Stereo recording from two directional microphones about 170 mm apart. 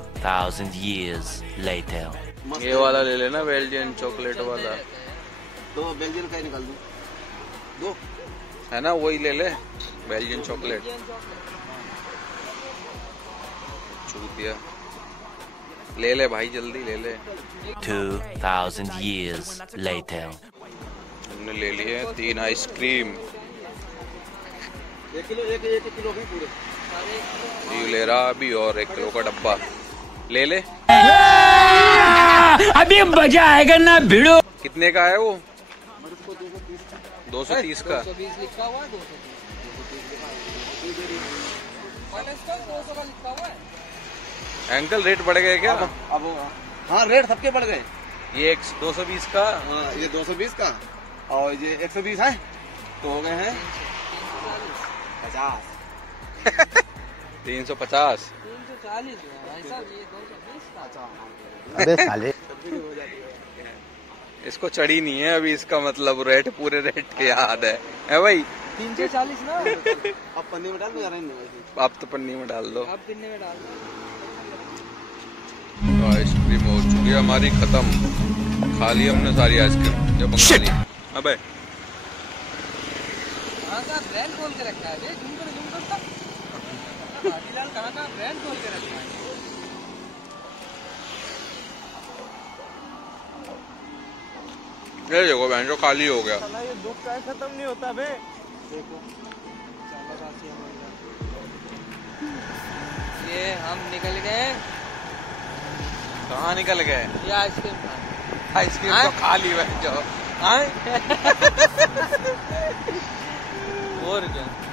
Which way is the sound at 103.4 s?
5° left (ahead or behind).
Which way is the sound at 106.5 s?
25° right (ahead or behind).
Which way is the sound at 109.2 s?
25° right (ahead or behind).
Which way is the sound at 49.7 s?
75° right (ahead or behind).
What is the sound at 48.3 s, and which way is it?
Speech, 15° right (ahead or behind).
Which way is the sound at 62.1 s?
Centre (ahead or behind).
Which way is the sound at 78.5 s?
Centre (ahead or behind).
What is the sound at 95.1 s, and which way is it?
Speech, centre (ahead or behind).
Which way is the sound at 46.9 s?
65° right (ahead or behind).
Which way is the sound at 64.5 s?
20° right (ahead or behind).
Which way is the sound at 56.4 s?
20° right (ahead or behind).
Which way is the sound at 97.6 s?
Centre (ahead or behind).